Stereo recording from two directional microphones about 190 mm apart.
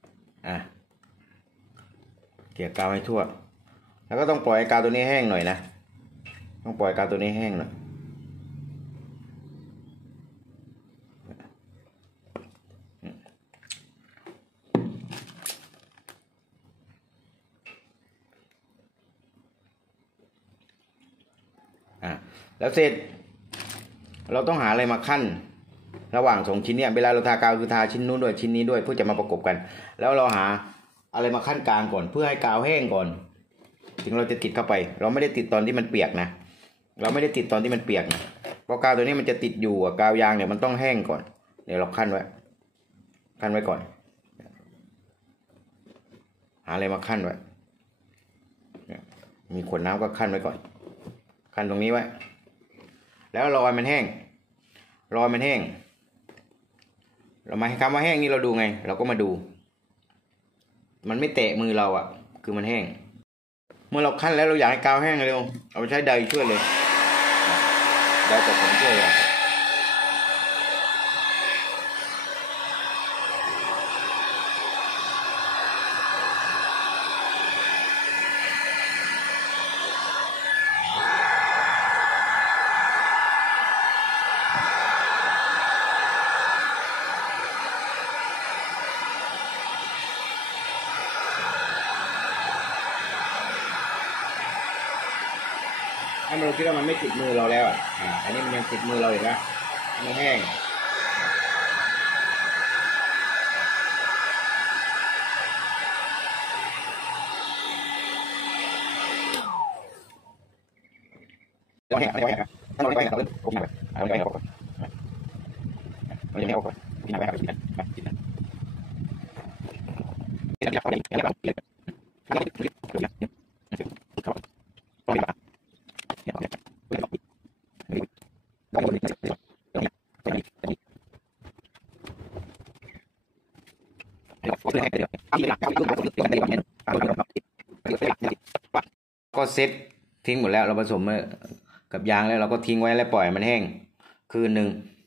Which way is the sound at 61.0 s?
Centre (ahead or behind).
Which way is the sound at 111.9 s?
15° left (ahead or behind).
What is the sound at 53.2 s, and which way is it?
A man's voice, centre (ahead or behind).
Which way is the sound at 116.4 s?
5° left (ahead or behind).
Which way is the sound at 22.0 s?
10° right (ahead or behind).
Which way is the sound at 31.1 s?
20° left (ahead or behind).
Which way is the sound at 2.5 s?
10° right (ahead or behind).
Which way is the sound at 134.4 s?
5° left (ahead or behind).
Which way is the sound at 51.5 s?
10° right (ahead or behind).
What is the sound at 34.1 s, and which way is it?
Speech, 15° left (ahead or behind).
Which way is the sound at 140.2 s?
Centre (ahead or behind).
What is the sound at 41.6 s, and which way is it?
Speech, 10° right (ahead or behind).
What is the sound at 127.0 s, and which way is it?
Pig, 15° right (ahead or behind).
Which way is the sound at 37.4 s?
5° left (ahead or behind).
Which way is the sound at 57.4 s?
Centre (ahead or behind).